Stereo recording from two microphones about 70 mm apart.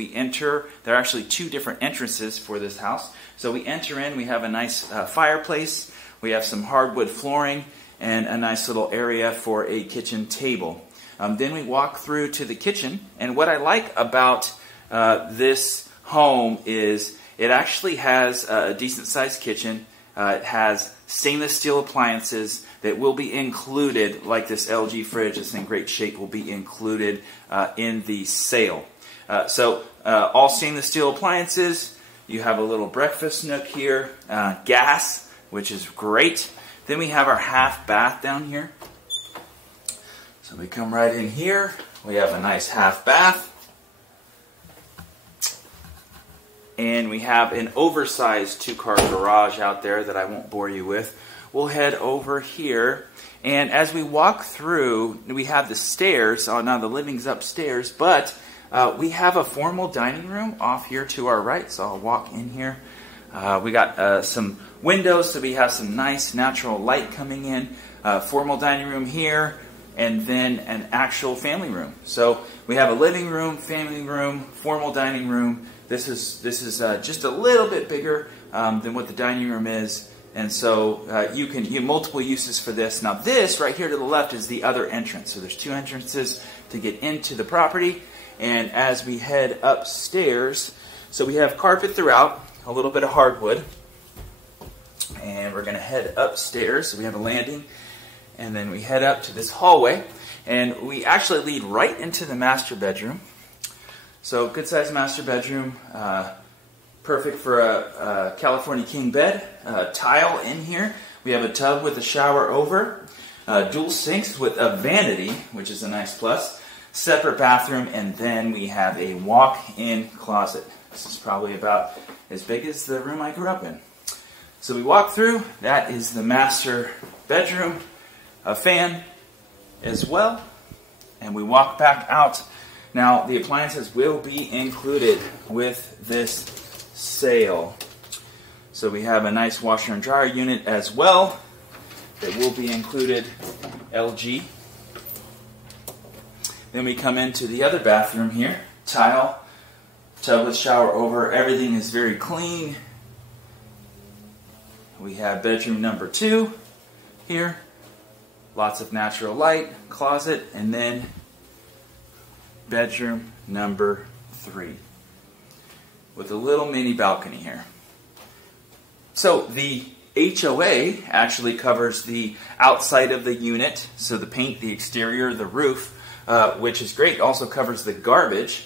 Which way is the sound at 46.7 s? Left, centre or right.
Left.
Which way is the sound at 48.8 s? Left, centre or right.
Centre.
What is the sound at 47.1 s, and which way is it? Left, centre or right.
Speech, left.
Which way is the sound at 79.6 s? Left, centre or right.
Left.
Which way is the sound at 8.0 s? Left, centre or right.
Left.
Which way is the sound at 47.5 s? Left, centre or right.
Centre.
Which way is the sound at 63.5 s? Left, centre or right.
Centre.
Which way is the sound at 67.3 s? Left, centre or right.
Left.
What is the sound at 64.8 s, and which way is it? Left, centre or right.
Speech, left.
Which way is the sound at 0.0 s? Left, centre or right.
Left.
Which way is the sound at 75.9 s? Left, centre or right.
Left.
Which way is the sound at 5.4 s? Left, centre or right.
Left.